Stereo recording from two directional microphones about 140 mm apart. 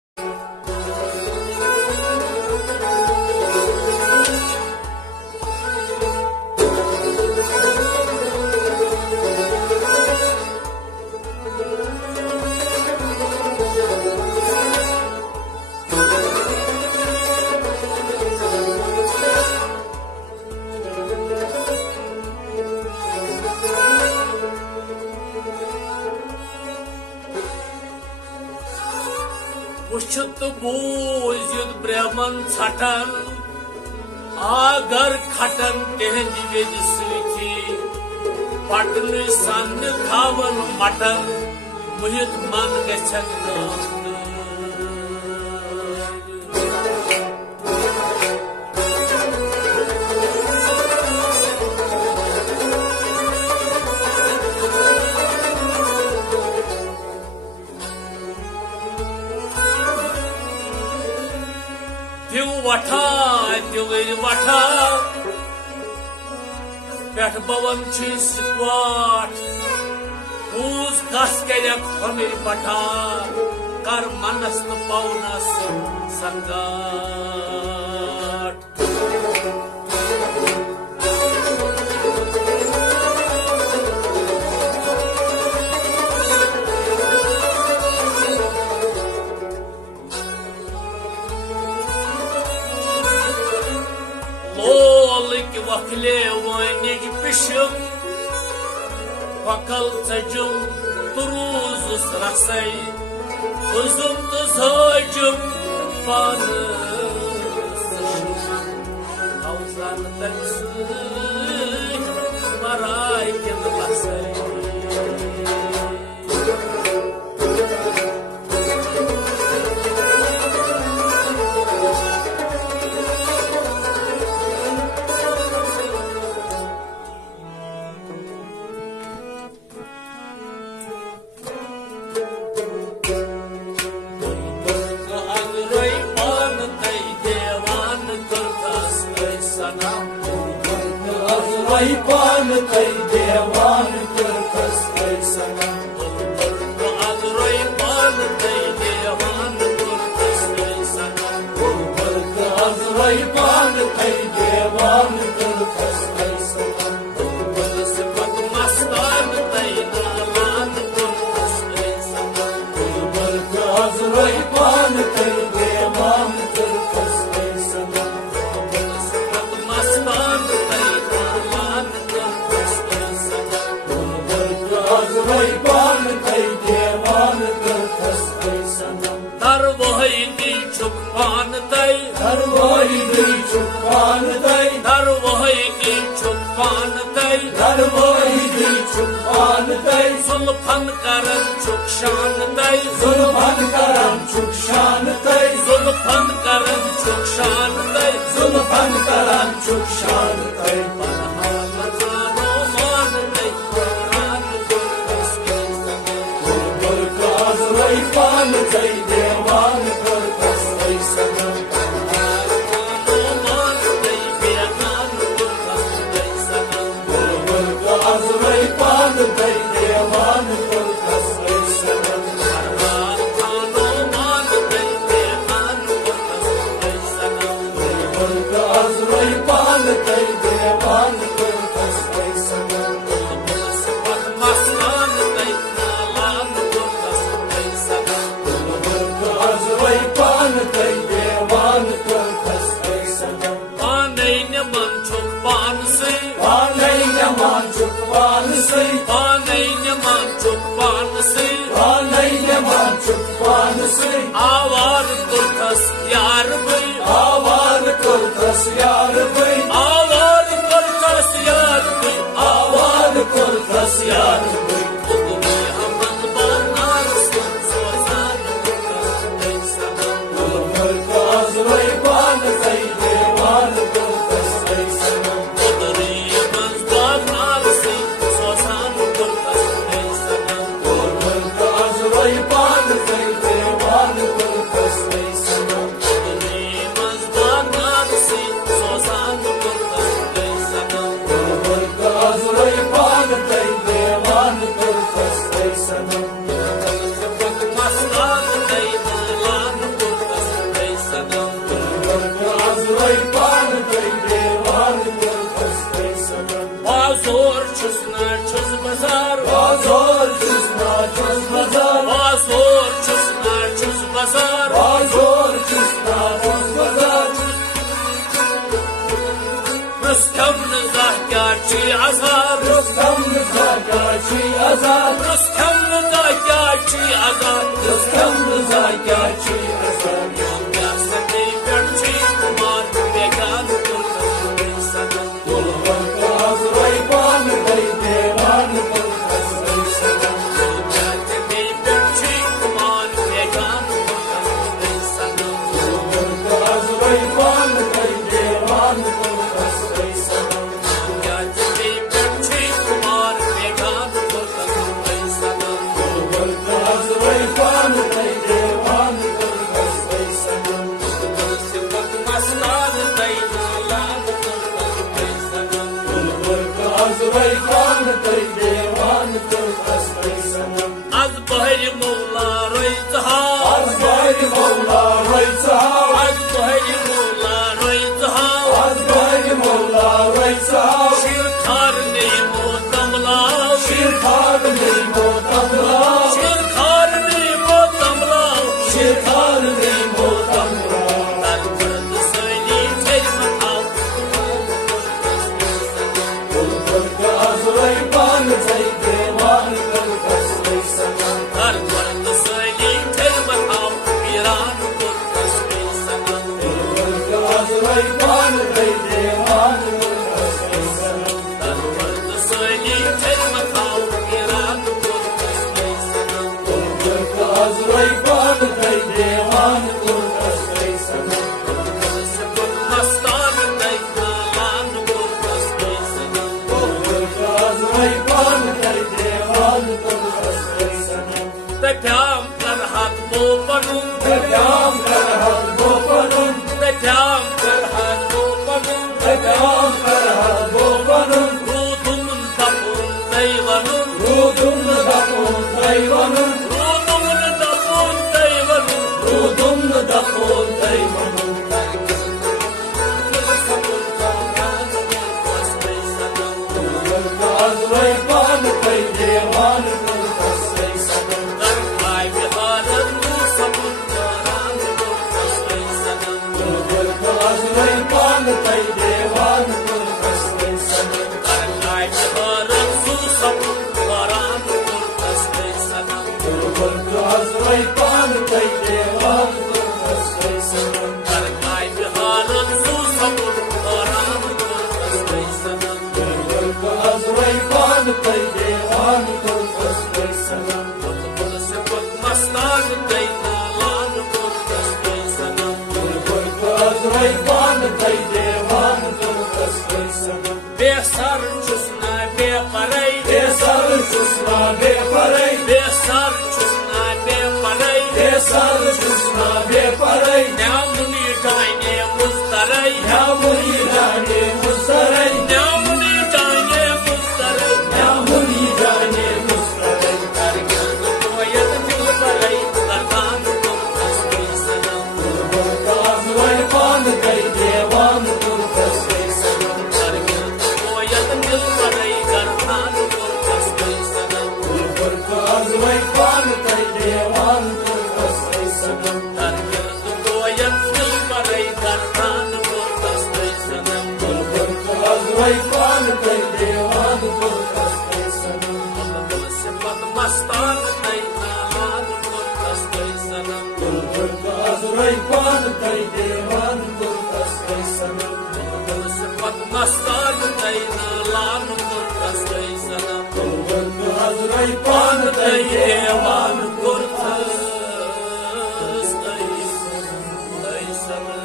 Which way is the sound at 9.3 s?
35° left (ahead or behind).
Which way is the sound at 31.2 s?
Centre (ahead or behind).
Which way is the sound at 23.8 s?
35° left (ahead or behind).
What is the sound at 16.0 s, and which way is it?
Music, 30° left (ahead or behind).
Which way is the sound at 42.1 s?
Centre (ahead or behind).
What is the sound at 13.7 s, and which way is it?
Music, 35° left (ahead or behind).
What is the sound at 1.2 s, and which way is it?
Music, 35° left (ahead or behind).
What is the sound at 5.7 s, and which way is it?
Music, 30° left (ahead or behind).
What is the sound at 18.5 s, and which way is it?
Music, 30° left (ahead or behind).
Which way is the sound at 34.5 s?
Centre (ahead or behind).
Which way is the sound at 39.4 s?
Centre (ahead or behind).